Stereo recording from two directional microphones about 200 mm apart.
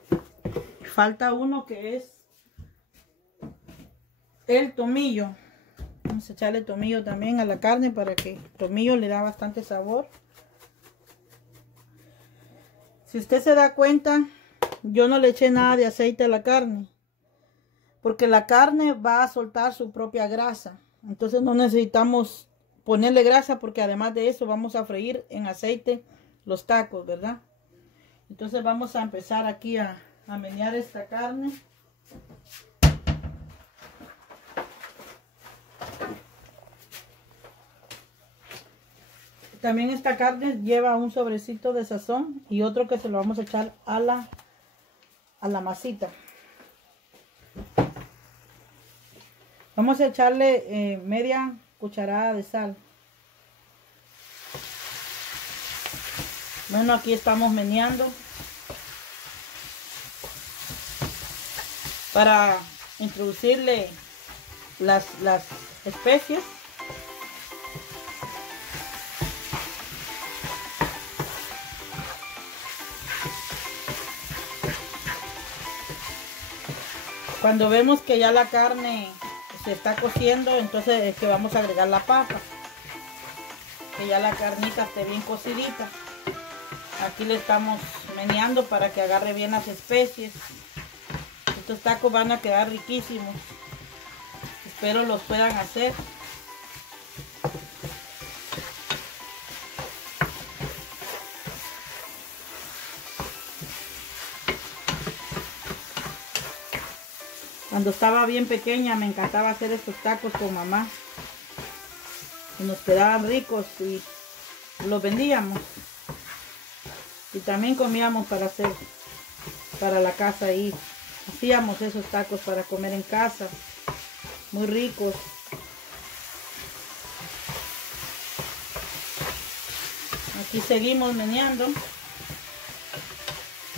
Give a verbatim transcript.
Falta uno que es el tomillo. Vamos a echarle tomillo también a la carne para que el tomillo le da bastante sabor. Si usted se da cuenta, yo no le eché nada de aceite a la carne, porque la carne va a soltar su propia grasa. Entonces no necesitamos ponerle grasa, porque además de eso vamos a freír en aceite los tacos, ¿verdad? Entonces vamos a empezar aquí a, a menear esta carne. También esta carne lleva un sobrecito de sazón y otro que se lo vamos a echar a la, a la masita. Vamos a echarle eh, media cucharada de sal. Bueno, aquí estamos meneando para introducirle las, las especies. Cuando vemos que ya la carne se está cociendo, entonces es que vamos a agregar la papa. Que ya la carnita esté bien cocidita. Aquí le estamos meneando para que agarre bien las especies. Estos tacos van a quedar riquísimos. Espero los puedan hacer. Cuando estaba bien pequeña me encantaba hacer estos tacos con mamá. Y nos quedaban ricos y los vendíamos. Y también comíamos para hacer para la casa ahí. Hacíamos esos tacos para comer en casa. Muy ricos. Aquí seguimos meneando.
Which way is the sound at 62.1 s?
65° left (ahead or behind).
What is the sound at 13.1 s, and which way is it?
Speech, 45° left (ahead or behind).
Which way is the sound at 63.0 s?
65° left (ahead or behind).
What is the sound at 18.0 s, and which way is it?
Speech, 50° left (ahead or behind).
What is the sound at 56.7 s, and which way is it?
Sizzle, 65° left (ahead or behind).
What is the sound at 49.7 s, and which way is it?
Speech, 45° right (ahead or behind).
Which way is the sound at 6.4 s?
55° left (ahead or behind).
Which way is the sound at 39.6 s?
50° right (ahead or behind).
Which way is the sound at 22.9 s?
50° left (ahead or behind).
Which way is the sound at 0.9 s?
65° left (ahead or behind).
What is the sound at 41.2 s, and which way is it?
Speech, 20° right (ahead or behind).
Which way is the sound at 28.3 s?
50° left (ahead or behind).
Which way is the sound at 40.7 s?
30° right (ahead or behind).